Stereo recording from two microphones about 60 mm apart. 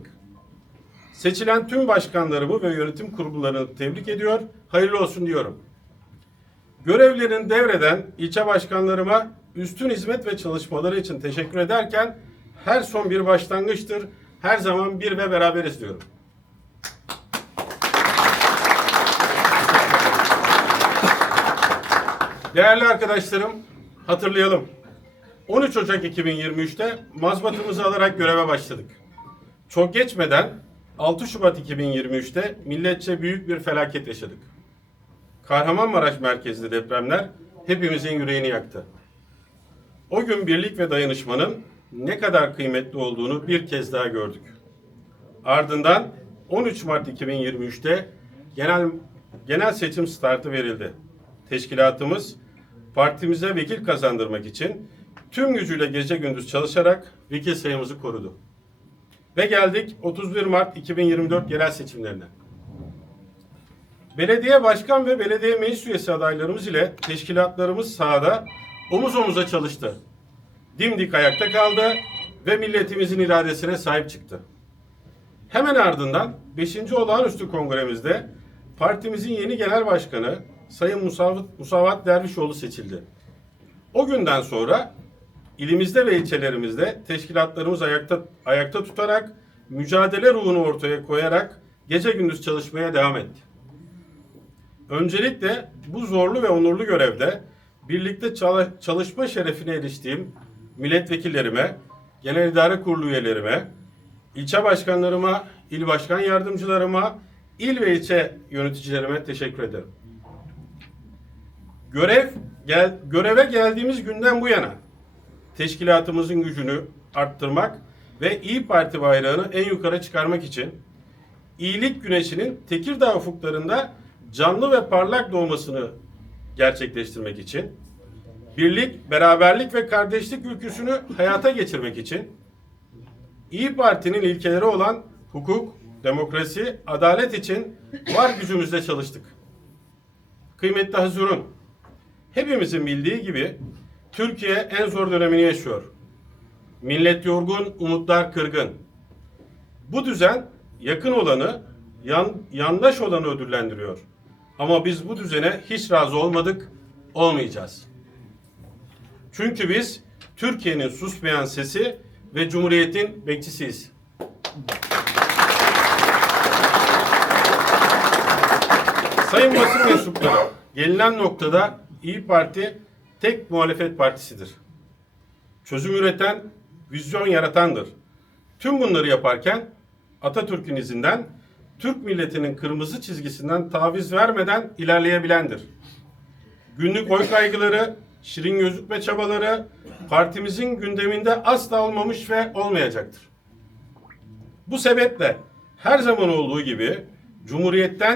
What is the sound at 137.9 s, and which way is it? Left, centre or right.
A man's voice, left.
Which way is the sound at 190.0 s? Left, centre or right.
Centre.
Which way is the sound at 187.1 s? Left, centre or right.
Centre.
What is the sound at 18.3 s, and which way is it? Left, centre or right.
Applause, centre.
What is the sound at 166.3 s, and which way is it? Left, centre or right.
Applause, centre.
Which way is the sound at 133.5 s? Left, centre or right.
Centre.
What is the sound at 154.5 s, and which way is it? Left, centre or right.
Speech, centre.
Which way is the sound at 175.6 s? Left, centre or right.
Centre.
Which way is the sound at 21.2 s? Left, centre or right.
Right.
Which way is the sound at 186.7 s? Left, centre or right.
Centre.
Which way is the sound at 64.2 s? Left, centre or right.
Centre.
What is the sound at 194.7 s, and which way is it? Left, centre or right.
Speech, centre.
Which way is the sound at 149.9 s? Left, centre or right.
Centre.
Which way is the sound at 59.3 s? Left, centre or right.
Centre.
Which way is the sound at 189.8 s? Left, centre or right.
Left.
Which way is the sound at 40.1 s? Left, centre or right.
Centre.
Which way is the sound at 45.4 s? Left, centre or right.
Centre.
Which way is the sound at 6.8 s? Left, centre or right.
Centre.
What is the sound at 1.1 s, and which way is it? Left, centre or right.
A man's voice, centre.